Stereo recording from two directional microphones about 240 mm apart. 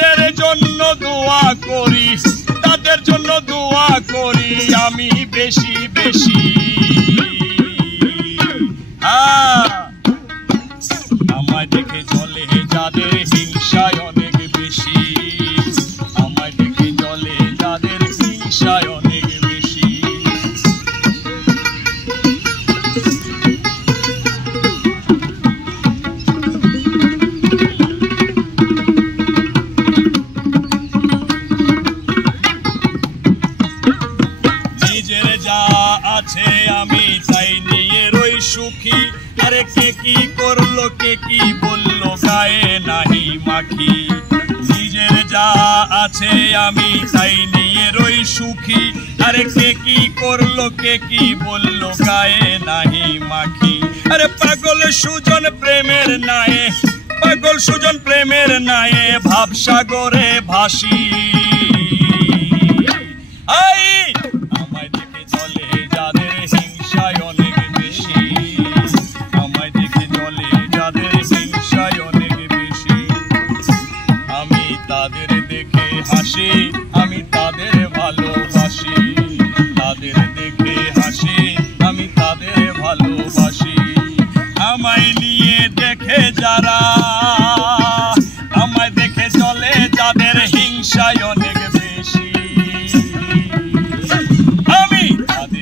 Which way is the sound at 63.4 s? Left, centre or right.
Centre.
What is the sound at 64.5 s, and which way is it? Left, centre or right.
Music, left.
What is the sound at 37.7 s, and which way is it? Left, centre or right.
Music, right.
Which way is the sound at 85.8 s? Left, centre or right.
Centre.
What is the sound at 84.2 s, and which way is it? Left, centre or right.
Music, left.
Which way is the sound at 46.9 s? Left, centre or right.
Centre.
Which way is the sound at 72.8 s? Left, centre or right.
Left.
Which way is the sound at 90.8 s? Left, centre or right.
Centre.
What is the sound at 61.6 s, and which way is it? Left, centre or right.
Music, left.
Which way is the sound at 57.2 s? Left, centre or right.
Centre.